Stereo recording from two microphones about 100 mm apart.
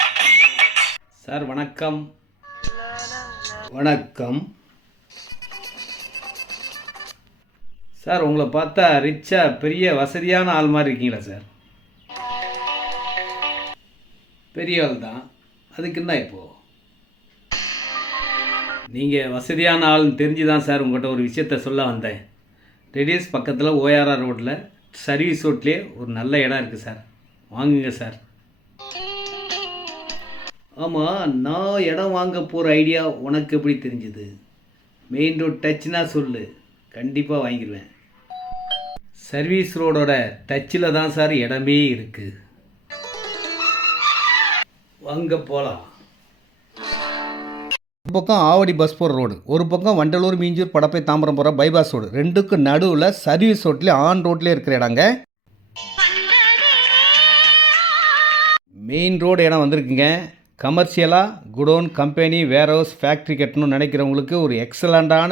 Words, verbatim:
Sir வணக்கம். வணக்கம் sir. உங்களை பார்த்தா ரிச்சா பெரிய வசதியான ஆள் மாதிரி இருக்கீங்களா சார்? பெரிய ஆள் தான். அதுக்கு என்ன இப்போது? நீங்கள் வசதியான ஆள்னு தெரிஞ்சு தான் சார் உங்கள்கிட்ட ஒரு விஷயத்த சொல்ல வந்தேன். ரெடியஸ் பக்கத்தில் ஓஆர்ஆர் ரோட்டில் சர்வீஸ் ரோட்லேயே ஒரு நல்ல இடம் இருக்குது சார், வாங்குங்க சார். ஆமாம், நான் இடம் வாங்க போகிற ஐடியா உனக்கு எப்படி தெரிஞ்சுது? மெயின் ரோட் டச்சுனா சொல்லு, கண்டிப்பாக வாங்கிடுவேன். சர்வீஸ் ரோடோட டச்சில் தான் சார் இடமே இருக்குது. வாங்க போகலாம். ஒரு பக்கம் ஆவடி பஸ் போகிற ரோடு, ஒரு பக்கம் வண்டலூர் மீஞ்சூர் படப்பை தாம்பரம் போகிற பைபாஸ் ரோடு, ரெண்டுக்கு நடுவில் சர்வீஸ் ரோட்லேயே ஆன் ரோட்லேயே இருக்கிற இடங்க. மெயின் ரோடு இடம் வந்திருக்குங்க. கமர்ஷியலாக குடோன், கம்பெனி, வேர் ஹவுஸ், ஃபேக்ட்ரி கட்டணும்னு நினைக்கிறவங்களுக்கு ஒரு எக்ஸலண்ட்டான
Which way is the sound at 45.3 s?
5° left (ahead or behind).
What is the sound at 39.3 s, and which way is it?
Speech, 10° left (ahead or behind).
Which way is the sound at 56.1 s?
65° right (ahead or behind).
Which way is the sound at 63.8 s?
15° right (ahead or behind).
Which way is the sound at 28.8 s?
45° left (ahead or behind).